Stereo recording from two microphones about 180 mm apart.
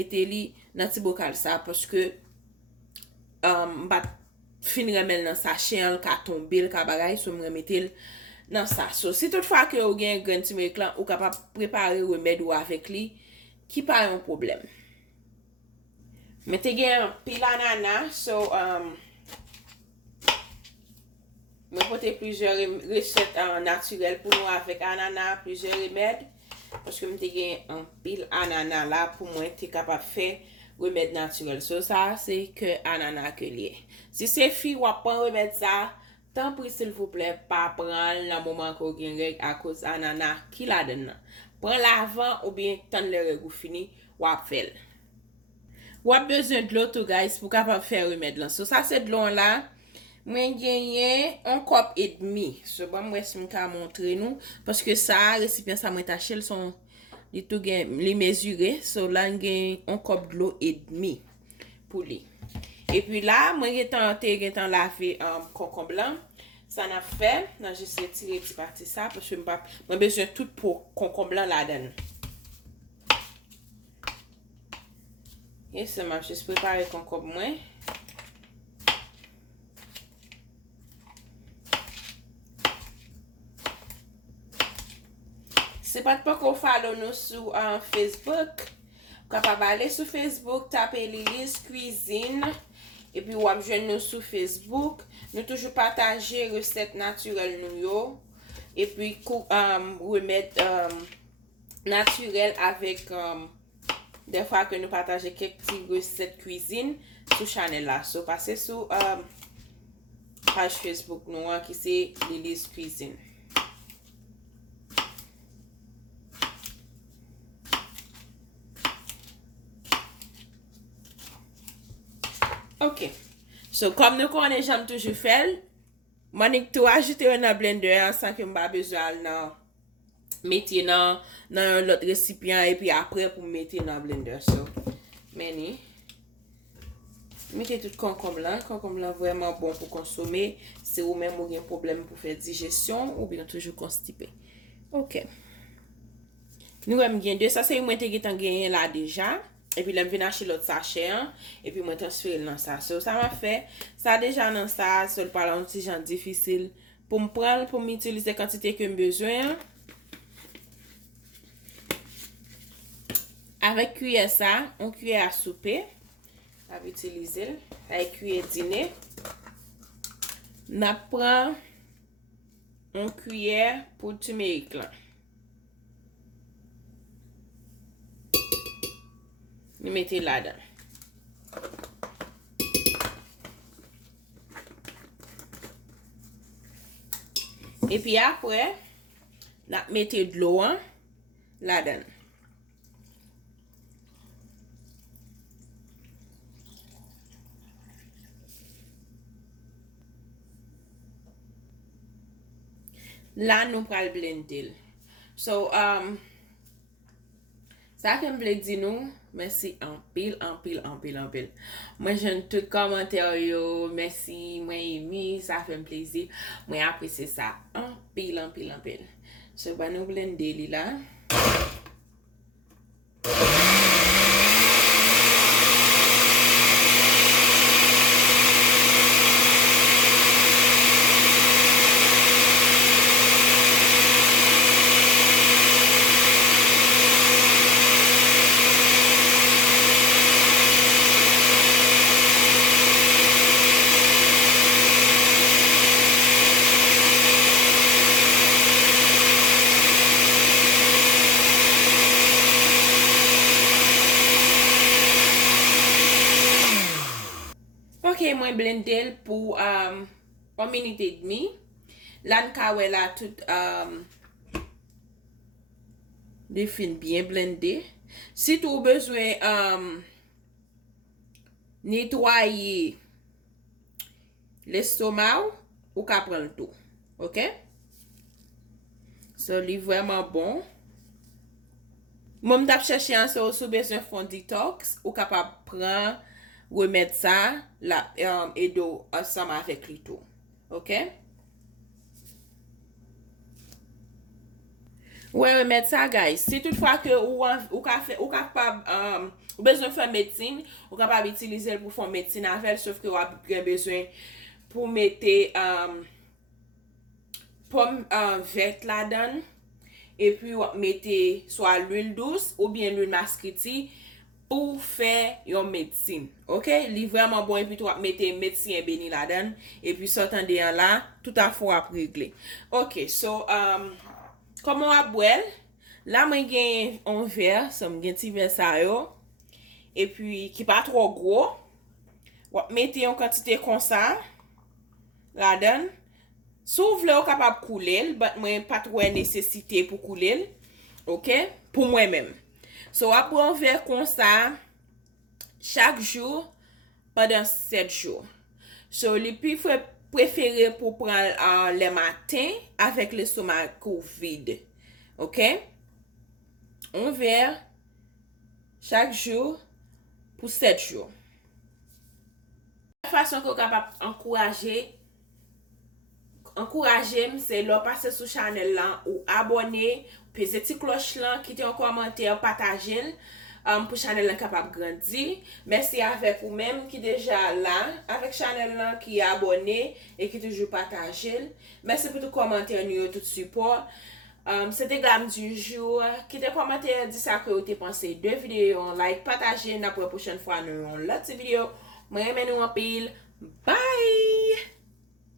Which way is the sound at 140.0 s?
40° right (ahead or behind).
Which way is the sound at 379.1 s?
50° right (ahead or behind).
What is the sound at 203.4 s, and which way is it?
Speech, 45° right (ahead or behind).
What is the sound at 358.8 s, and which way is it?
Speech, 55° right (ahead or behind).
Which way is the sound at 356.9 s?
55° right (ahead or behind).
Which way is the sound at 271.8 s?
55° right (ahead or behind).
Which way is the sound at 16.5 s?
45° right (ahead or behind).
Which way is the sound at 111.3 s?
35° right (ahead or behind).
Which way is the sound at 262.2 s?
50° right (ahead or behind).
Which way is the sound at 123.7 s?
45° right (ahead or behind).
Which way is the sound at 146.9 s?
45° right (ahead or behind).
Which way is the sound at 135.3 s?
35° right (ahead or behind).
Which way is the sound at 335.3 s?
45° right (ahead or behind).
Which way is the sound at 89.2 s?
35° right (ahead or behind).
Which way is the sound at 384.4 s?
50° right (ahead or behind).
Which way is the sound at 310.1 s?
60° right (ahead or behind).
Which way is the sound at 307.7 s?
45° right (ahead or behind).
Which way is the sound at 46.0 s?
45° right (ahead or behind).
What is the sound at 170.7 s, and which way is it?
Speech, 50° right (ahead or behind).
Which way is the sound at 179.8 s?
35° right (ahead or behind).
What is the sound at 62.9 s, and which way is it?
Speech, 40° right (ahead or behind).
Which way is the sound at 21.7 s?
35° right (ahead or behind).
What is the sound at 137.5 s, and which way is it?
Speech, 35° right (ahead or behind).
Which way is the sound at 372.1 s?
50° right (ahead or behind).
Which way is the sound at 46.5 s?
45° right (ahead or behind).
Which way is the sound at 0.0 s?
50° right (ahead or behind).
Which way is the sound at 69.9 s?
40° right (ahead or behind).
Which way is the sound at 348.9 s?
45° right (ahead or behind).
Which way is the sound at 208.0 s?
50° right (ahead or behind).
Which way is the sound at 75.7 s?
35° right (ahead or behind).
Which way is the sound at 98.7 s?
35° right (ahead or behind).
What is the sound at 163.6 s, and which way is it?
Speech, 50° right (ahead or behind).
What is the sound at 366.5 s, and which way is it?
Speech, 50° right (ahead or behind).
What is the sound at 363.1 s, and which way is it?
Speech, 45° right (ahead or behind).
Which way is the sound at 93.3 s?
30° right (ahead or behind).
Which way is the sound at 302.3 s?
45° right (ahead or behind).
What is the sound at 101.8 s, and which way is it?
Speech, 35° right (ahead or behind).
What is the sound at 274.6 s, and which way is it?
Speech, 55° right (ahead or behind).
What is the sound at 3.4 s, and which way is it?
Speech, 45° right (ahead or behind).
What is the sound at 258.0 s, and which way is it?
Speech, 50° right (ahead or behind).